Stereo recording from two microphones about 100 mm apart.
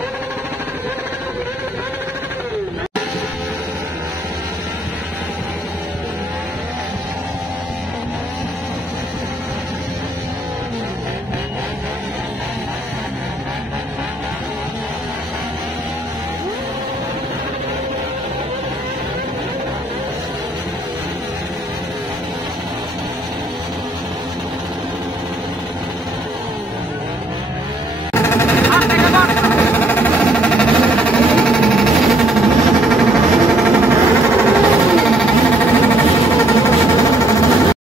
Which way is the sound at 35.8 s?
20° left (ahead or behind).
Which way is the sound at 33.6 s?
15° right (ahead or behind).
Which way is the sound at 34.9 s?
Centre (ahead or behind).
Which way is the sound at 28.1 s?
25° left (ahead or behind).